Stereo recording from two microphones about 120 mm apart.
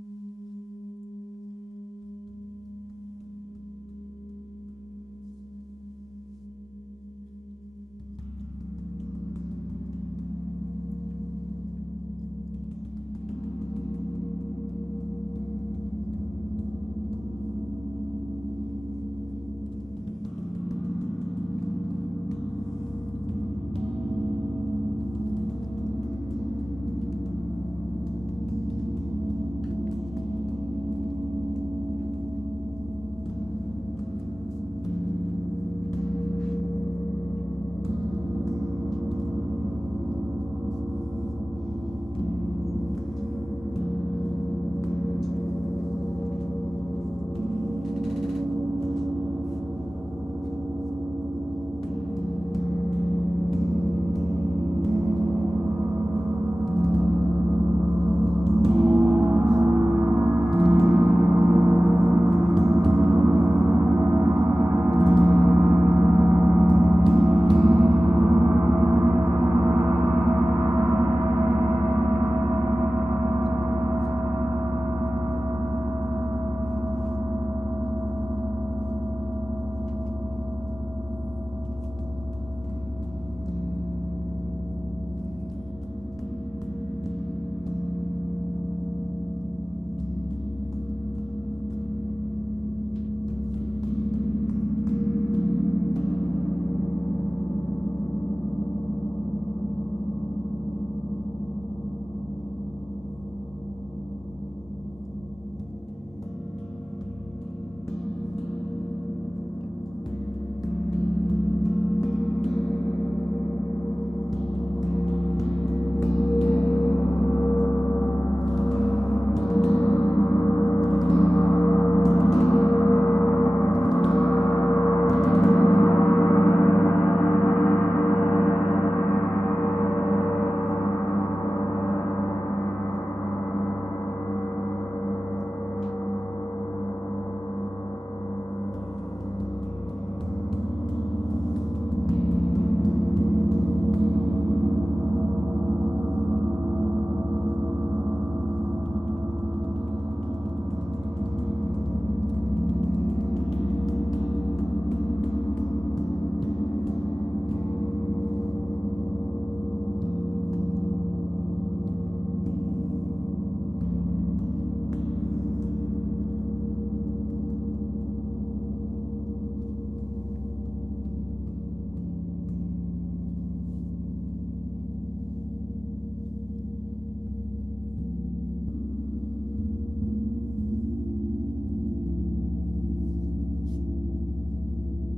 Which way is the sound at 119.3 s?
Centre (ahead or behind).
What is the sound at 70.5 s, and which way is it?
Gong, 10° right (ahead or behind).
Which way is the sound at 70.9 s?
25° right (ahead or behind).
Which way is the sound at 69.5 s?
25° right (ahead or behind).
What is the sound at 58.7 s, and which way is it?
Gong, centre (ahead or behind).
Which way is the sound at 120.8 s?
Centre (ahead or behind).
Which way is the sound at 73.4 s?
5° right (ahead or behind).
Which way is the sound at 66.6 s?
Centre (ahead or behind).